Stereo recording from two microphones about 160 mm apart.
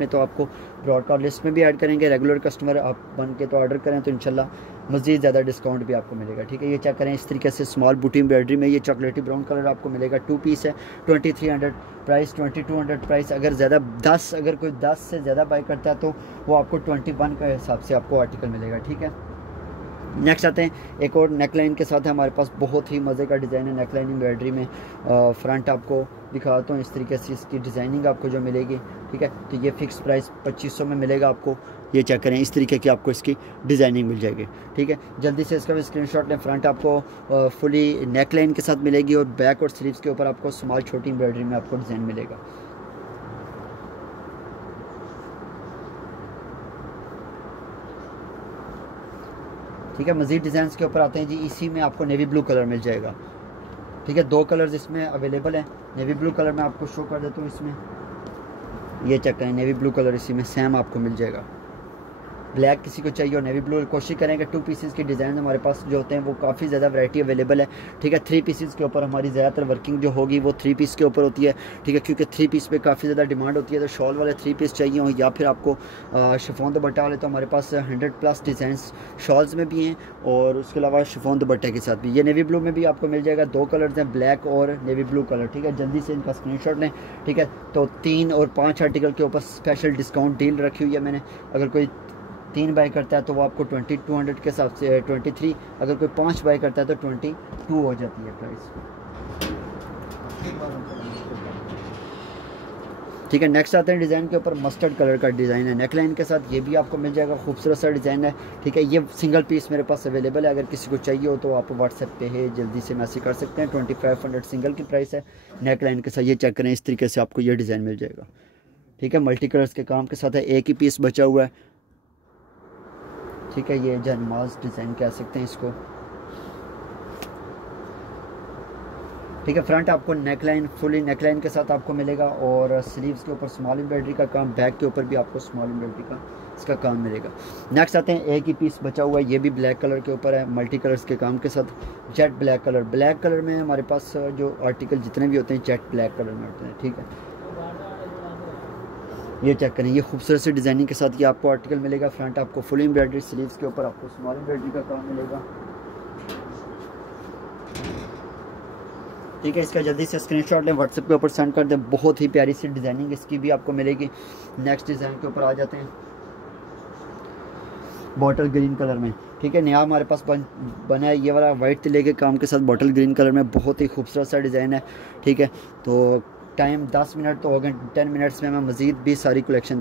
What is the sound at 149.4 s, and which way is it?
Speech, 55° right (ahead or behind).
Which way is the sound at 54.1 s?
90° right.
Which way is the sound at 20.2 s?
90° right.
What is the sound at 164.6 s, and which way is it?
Speech, 90° right.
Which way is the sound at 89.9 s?
90° right.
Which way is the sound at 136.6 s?
90° right.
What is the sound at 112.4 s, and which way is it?
Speech, 90° right.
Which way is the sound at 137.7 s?
75° right (ahead or behind).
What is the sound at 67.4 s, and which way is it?
Speech, 90° right.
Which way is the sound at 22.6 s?
90° right.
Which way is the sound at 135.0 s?
90° right.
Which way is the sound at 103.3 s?
90° right.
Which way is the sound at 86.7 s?
70° right (ahead or behind).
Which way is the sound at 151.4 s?
90° right.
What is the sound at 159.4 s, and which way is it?
Speech, 40° left (ahead or behind).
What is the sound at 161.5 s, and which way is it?
Speech, 50° right (ahead or behind).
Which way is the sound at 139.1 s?
70° right (ahead or behind).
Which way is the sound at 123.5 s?
80° right.